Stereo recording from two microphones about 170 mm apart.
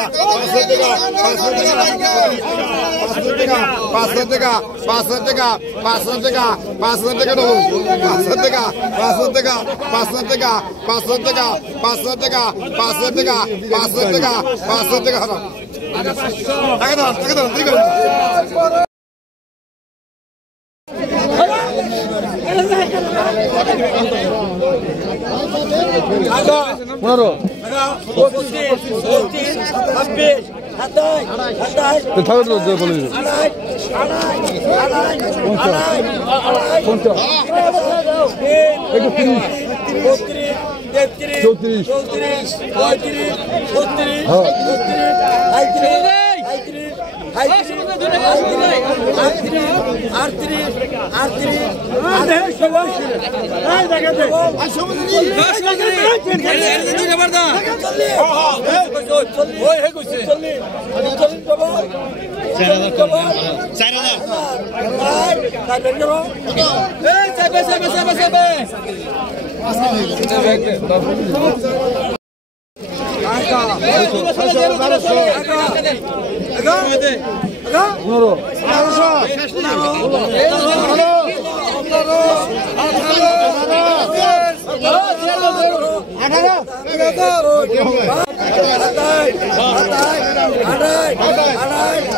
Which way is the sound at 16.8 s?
10° left (ahead or behind).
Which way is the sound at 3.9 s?
15° left (ahead or behind).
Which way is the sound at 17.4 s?
20° left (ahead or behind).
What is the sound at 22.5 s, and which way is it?
Chatter, centre (ahead or behind).